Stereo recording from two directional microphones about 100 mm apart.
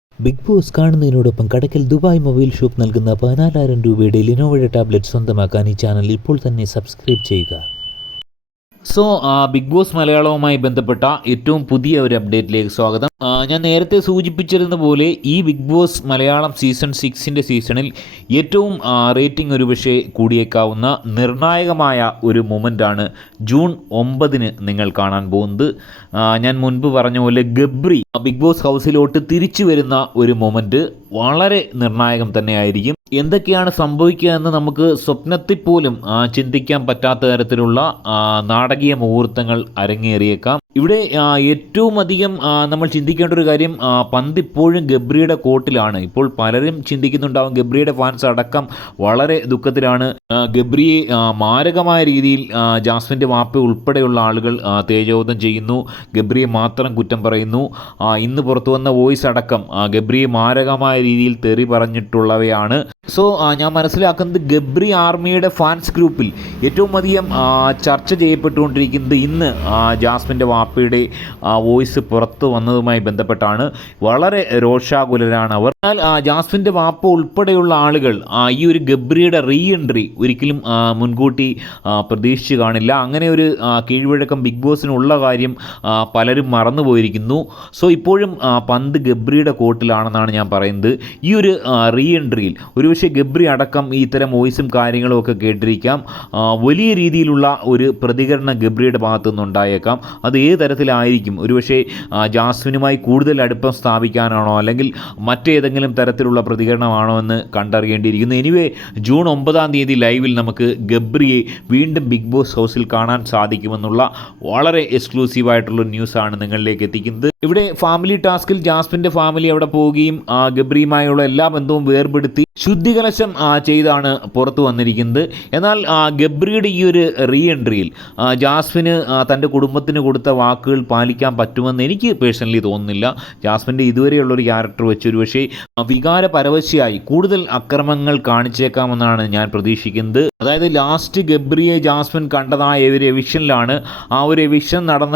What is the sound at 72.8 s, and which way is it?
A man's voice, 40° left (ahead or behind).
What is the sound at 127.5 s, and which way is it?
Speech, 10° left (ahead or behind).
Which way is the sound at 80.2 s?
10° left (ahead or behind).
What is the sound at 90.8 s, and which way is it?
Speech, 15° left (ahead or behind).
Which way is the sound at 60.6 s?
45° left (ahead or behind).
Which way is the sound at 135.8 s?
40° left (ahead or behind).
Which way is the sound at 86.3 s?
20° left (ahead or behind).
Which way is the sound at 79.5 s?
20° left (ahead or behind).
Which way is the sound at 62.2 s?
40° left (ahead or behind).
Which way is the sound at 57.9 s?
30° left (ahead or behind).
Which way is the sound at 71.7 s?
15° left (ahead or behind).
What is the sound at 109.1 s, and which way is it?
A man's voice, centre (ahead or behind).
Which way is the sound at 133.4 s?
20° left (ahead or behind).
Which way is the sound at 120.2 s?
25° left (ahead or behind).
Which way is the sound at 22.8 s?
40° left (ahead or behind).